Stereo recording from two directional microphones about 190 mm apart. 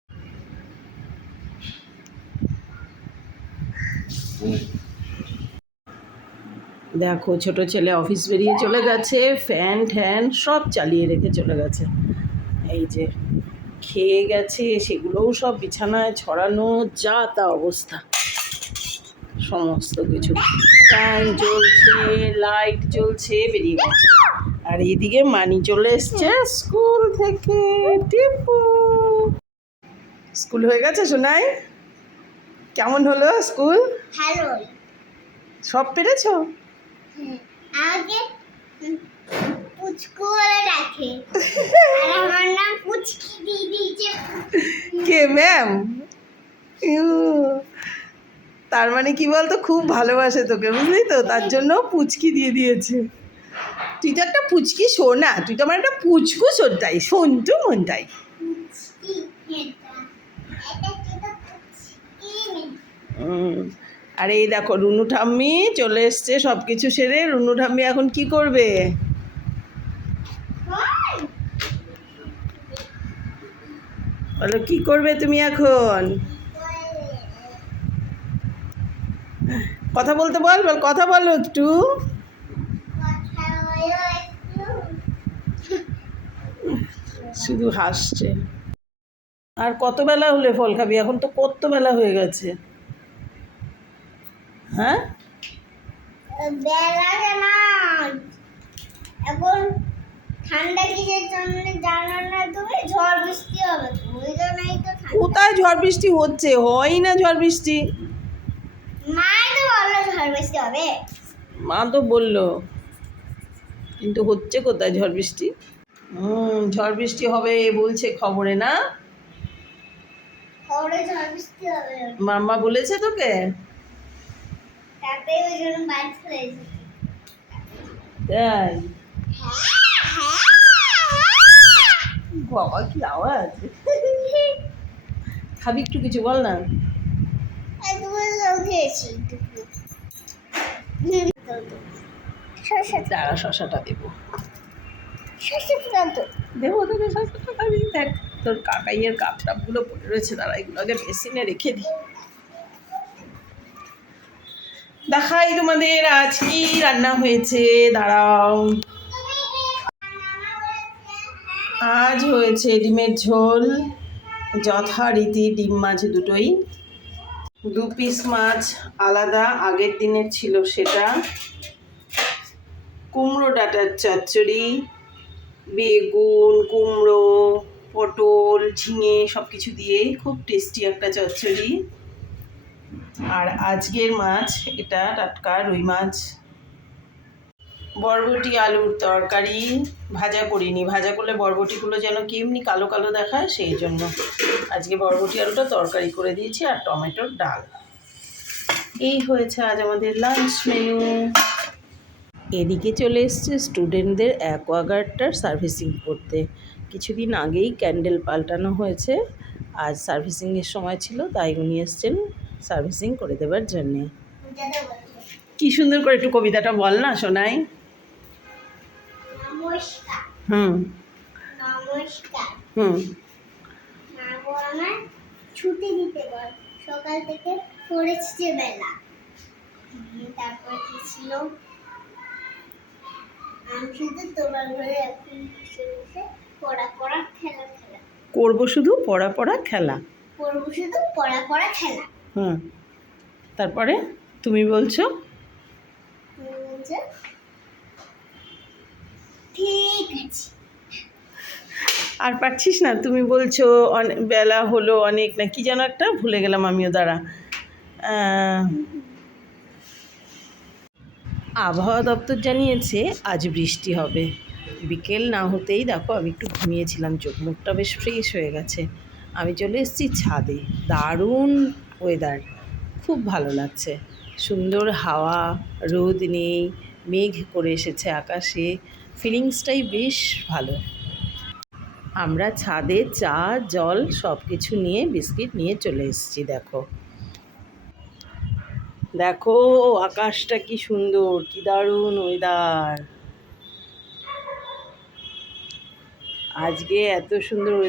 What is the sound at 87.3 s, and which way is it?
A man's voice, 20° right (ahead or behind).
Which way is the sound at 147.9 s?
15° right (ahead or behind).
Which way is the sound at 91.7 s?
10° right (ahead or behind).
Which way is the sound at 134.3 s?
5° left (ahead or behind).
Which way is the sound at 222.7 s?
15° right (ahead or behind).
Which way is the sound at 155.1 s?
5° right (ahead or behind).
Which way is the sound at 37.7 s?
5° right (ahead or behind).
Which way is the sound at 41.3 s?
20° right (ahead or behind).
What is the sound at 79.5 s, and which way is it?
A man's voice, 15° right (ahead or behind).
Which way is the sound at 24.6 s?
30° right (ahead or behind).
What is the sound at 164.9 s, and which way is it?
A woman's voice, 20° left (ahead or behind).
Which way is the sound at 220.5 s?
5° right (ahead or behind).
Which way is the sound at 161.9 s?
25° left (ahead or behind).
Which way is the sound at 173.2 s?
15° left (ahead or behind).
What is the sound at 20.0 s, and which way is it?
Speech, 35° right (ahead or behind).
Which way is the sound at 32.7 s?
25° right (ahead or behind).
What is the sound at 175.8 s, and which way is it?
A woman's voice, 15° left (ahead or behind).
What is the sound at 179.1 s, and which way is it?
A woman's voice, 20° left (ahead or behind).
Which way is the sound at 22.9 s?
Centre (ahead or behind).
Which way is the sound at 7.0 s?
30° right (ahead or behind).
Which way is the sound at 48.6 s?
10° right (ahead or behind).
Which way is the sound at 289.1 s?
5° left (ahead or behind).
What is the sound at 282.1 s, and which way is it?
Speech, 10° right (ahead or behind).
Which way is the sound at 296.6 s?
Centre (ahead or behind).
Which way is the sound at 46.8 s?
10° right (ahead or behind).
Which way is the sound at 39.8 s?
10° right (ahead or behind).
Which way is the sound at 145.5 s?
Centre (ahead or behind).